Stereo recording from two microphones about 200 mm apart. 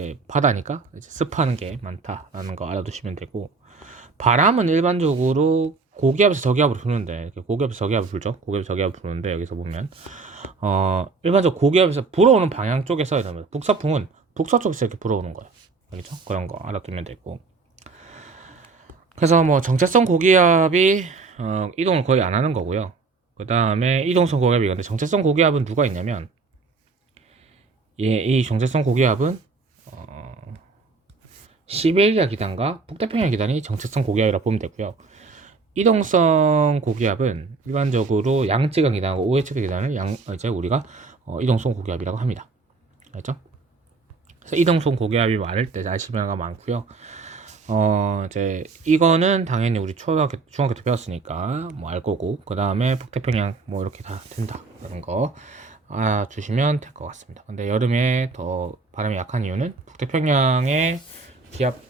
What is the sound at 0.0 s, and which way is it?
Speech, 35° right (ahead or behind).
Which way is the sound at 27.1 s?
30° right (ahead or behind).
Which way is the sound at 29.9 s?
40° right (ahead or behind).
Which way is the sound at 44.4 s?
35° right (ahead or behind).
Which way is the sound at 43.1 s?
40° right (ahead or behind).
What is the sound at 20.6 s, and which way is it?
Speech, 35° right (ahead or behind).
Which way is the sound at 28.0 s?
35° right (ahead or behind).